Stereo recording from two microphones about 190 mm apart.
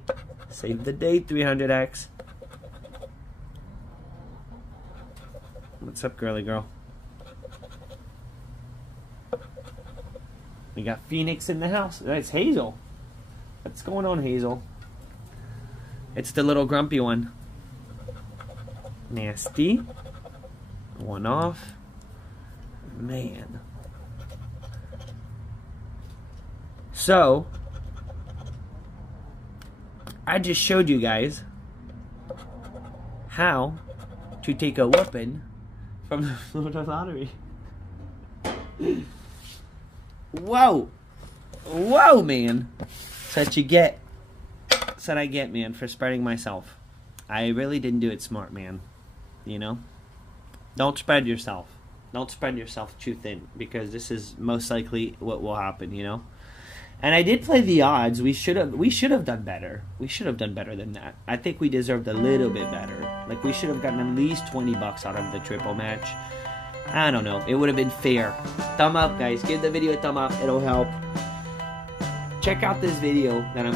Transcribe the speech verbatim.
Save the date, three hundred X. What's up, girly girl? We got Phoenix in the house. That's Hazel. What's going on, Hazel? It's the little grumpy one. Nasty. One off. Man. So, I just showed you guys how to take a whooping from the Florida Lottery. Whoa! Whoa, man! That's what you get. That's what I get, man, for spreading myself. I really didn't do it smart, man. You know? Don't spread yourself. Don't spread yourself too thin, because this is most likely what will happen, you know? And I did play the odds. We should have we should have done better. We should have done better than that. I think we deserved a little bit better. Like, we should have gotten at least twenty bucks out of the triple match. I don't know. It would have been fair. Thumb up, guys. Give the video a thumb up. It'll help. Check out this video that I'm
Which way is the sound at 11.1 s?
10° right (ahead or behind).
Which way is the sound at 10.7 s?
5° left (ahead or behind).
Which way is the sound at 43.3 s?
20° right (ahead or behind).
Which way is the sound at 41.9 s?
10° right (ahead or behind).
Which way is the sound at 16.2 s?
Centre (ahead or behind).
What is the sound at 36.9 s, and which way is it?
Speech, 5° right (ahead or behind).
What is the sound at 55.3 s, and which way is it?
Speech, centre (ahead or behind).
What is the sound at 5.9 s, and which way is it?
Speech, 10° left (ahead or behind).